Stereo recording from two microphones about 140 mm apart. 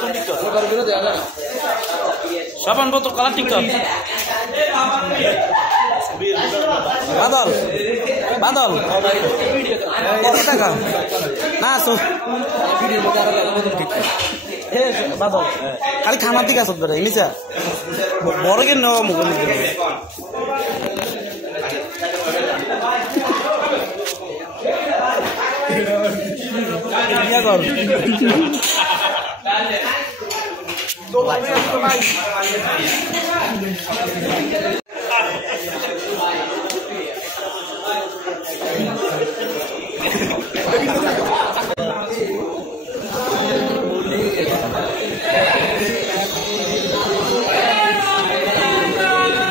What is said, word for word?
Siapa foto kalah TikTok? Bantol, bantol. Kita kan? Nasuh. Bantol. Kali kamar tiga sebenarnya ini sih. Borgen no mungkin. Iya kan?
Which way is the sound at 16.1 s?
25° left (ahead or behind).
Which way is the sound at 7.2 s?
25° left (ahead or behind).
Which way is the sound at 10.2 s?
20° left (ahead or behind).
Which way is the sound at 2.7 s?
10° left (ahead or behind).